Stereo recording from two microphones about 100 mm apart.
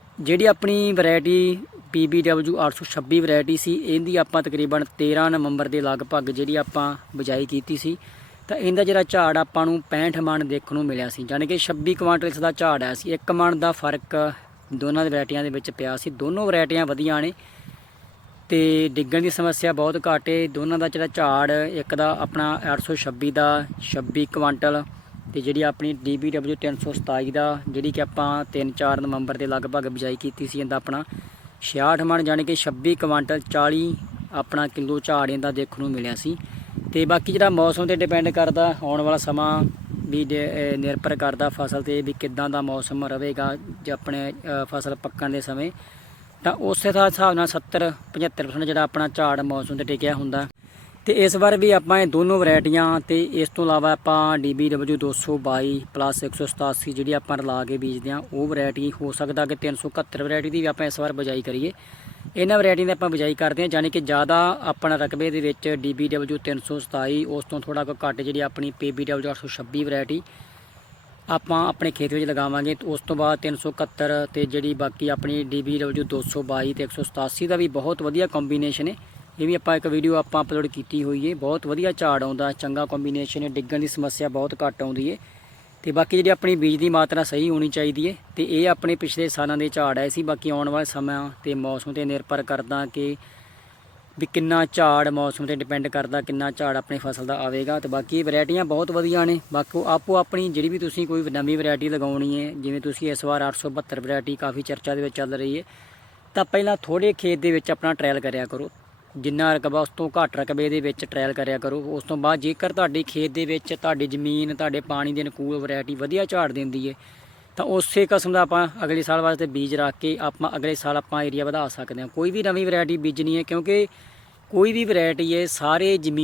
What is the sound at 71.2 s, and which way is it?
Speech, 15° left (ahead or behind).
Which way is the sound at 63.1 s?
15° left (ahead or behind).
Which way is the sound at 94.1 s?
15° left (ahead or behind).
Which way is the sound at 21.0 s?
15° left (ahead or behind).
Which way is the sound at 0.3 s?
15° left (ahead or behind).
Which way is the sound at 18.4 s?
15° left (ahead or behind).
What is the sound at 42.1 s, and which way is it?
Speech, 20° left (ahead or behind).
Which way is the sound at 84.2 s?
25° left (ahead or behind).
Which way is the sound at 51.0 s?
25° left (ahead or behind).